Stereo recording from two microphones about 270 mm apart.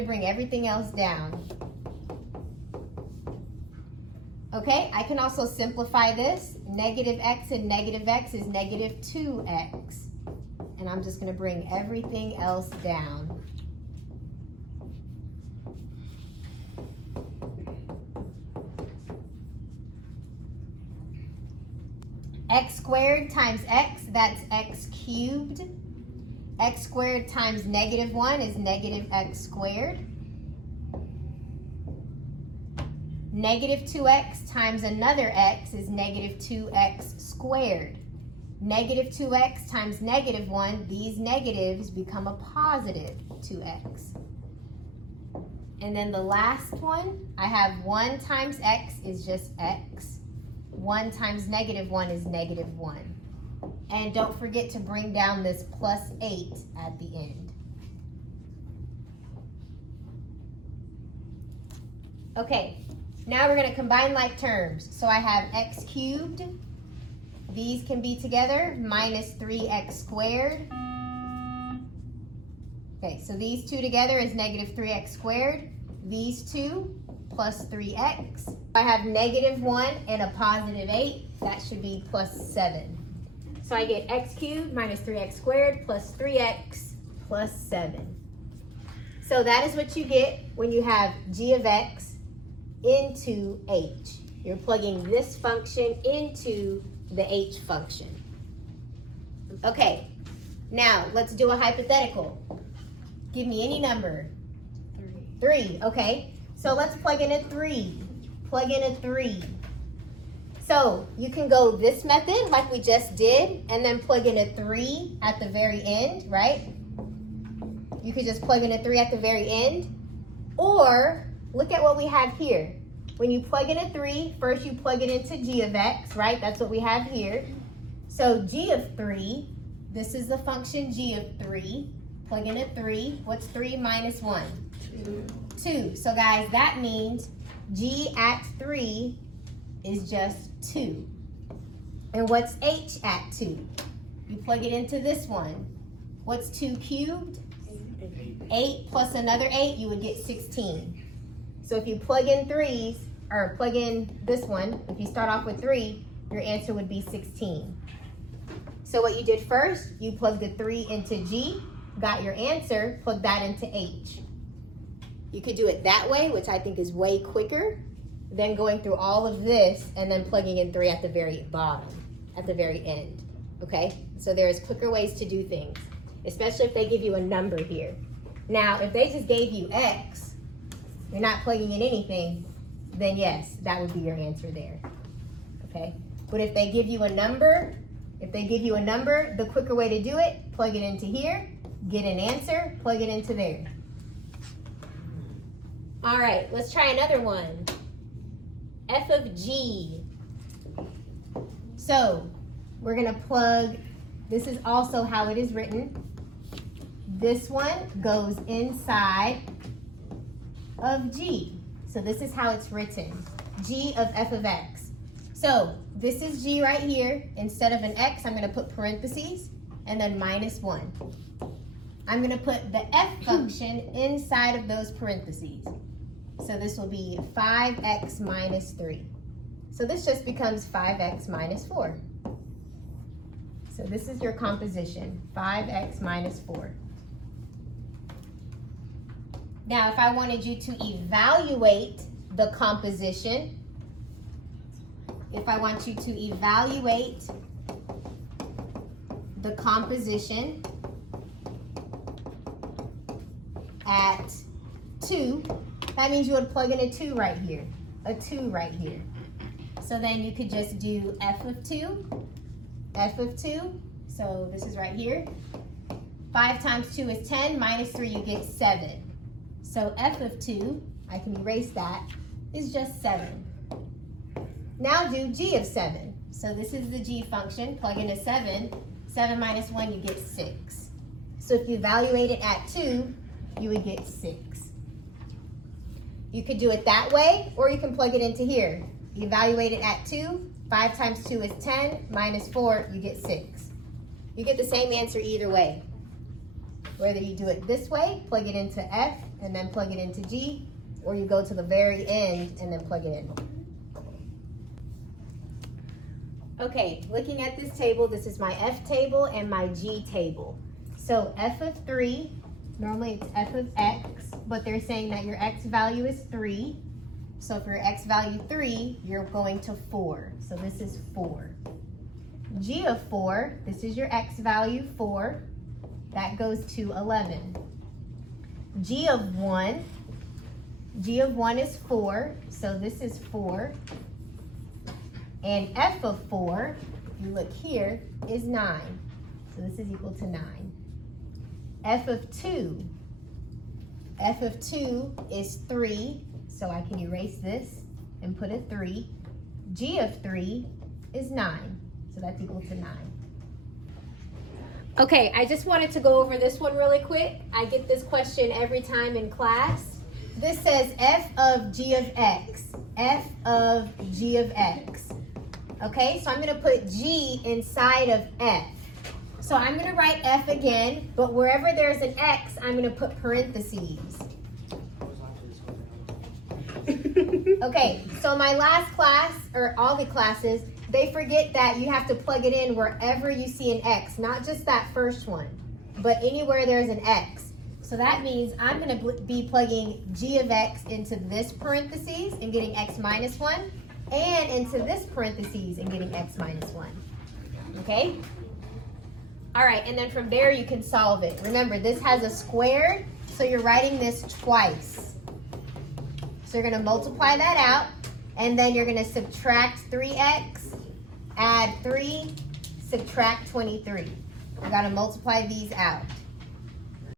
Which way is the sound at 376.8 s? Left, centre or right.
Centre.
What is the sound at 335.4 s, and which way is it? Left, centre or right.
A woman's voice, centre.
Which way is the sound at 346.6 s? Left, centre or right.
Centre.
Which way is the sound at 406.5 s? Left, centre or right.
Centre.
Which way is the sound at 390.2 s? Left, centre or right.
Centre.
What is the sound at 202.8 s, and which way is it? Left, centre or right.
A woman's voice, centre.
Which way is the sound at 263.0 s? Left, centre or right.
Centre.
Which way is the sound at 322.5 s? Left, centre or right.
Centre.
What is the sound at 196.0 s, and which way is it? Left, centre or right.
A woman's voice, centre.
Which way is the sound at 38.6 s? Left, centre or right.
Centre.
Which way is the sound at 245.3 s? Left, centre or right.
Centre.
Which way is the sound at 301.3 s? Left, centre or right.
Centre.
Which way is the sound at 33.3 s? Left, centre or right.
Centre.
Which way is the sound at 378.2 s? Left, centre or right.
Centre.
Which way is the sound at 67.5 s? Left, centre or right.
Centre.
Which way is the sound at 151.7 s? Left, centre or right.
Centre.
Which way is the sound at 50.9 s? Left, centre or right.
Centre.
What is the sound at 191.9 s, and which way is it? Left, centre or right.
A woman's voice, centre.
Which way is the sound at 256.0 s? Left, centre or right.
Centre.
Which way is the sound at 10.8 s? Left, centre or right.
Centre.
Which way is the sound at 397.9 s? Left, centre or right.
Centre.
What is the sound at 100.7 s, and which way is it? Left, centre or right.
A woman's voice, right.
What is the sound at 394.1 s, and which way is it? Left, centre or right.
A woman's voice, centre.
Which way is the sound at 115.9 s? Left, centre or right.
Centre.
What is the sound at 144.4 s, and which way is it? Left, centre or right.
A woman's voice, centre.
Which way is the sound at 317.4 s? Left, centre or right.
Centre.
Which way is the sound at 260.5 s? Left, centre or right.
Centre.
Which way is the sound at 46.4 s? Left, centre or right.
Centre.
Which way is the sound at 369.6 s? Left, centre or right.
Centre.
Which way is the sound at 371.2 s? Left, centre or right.
Centre.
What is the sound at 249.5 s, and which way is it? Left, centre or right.
A woman's voice, centre.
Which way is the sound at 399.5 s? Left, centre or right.
Right.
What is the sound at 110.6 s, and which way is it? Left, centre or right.
A woman's voice, centre.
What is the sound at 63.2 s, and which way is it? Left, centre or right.
A woman's voice, centre.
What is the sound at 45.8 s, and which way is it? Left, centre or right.
A woman's voice, centre.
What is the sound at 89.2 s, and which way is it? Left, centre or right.
A woman's voice, centre.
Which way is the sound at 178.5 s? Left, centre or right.
Centre.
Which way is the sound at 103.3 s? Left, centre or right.
Centre.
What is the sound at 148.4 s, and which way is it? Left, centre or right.
A woman's voice, centre.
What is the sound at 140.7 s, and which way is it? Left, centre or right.
A woman's voice, centre.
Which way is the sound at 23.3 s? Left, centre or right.
Centre.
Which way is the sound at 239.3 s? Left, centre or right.
Centre.